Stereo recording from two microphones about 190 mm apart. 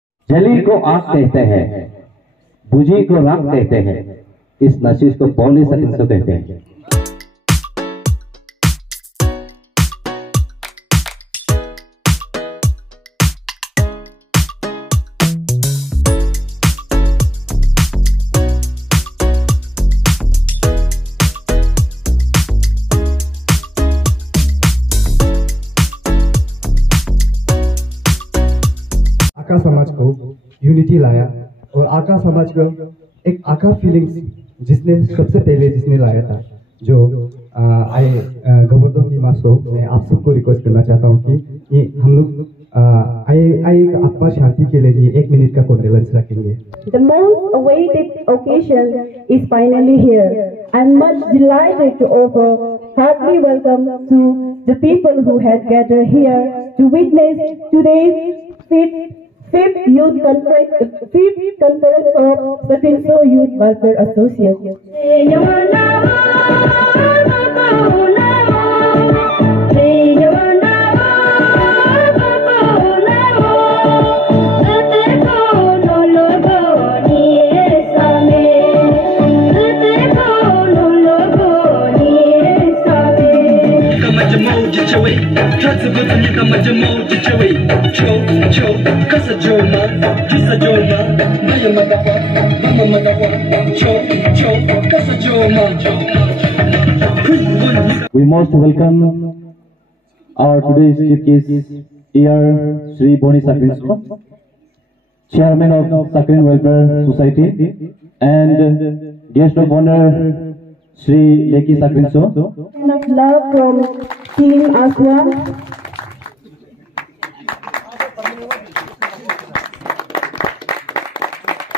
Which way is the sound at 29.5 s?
60° right (ahead or behind).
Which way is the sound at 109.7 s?
40° left (ahead or behind).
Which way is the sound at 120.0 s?
20° left (ahead or behind).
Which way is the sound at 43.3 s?
60° right (ahead or behind).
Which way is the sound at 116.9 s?
25° left (ahead or behind).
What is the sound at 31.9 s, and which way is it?
A man's voice, 60° right (ahead or behind).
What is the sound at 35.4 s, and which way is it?
A man's voice, 60° right (ahead or behind).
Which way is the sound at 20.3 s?
Centre (ahead or behind).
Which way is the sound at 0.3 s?
35° left (ahead or behind).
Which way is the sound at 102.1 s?
40° left (ahead or behind).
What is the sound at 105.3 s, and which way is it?
Speech, 40° left (ahead or behind).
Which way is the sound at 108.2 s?
40° left (ahead or behind).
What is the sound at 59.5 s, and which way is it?
Speech, 60° right (ahead or behind).